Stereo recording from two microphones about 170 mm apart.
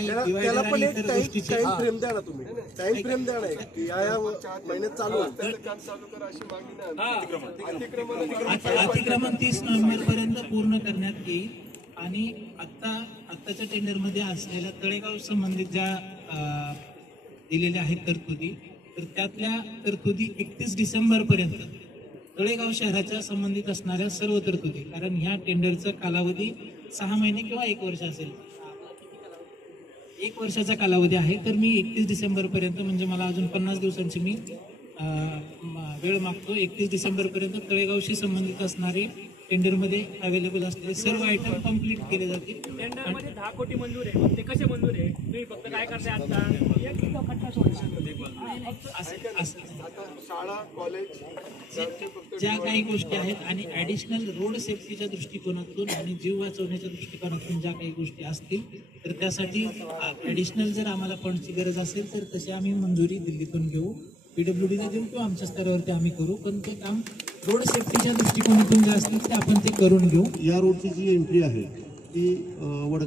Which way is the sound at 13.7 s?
25° left (ahead or behind).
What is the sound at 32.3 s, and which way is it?
A man's voice, 20° left (ahead or behind).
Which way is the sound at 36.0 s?
25° left (ahead or behind).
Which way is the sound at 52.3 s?
25° left (ahead or behind).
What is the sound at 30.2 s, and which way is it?
A man's voice, 20° left (ahead or behind).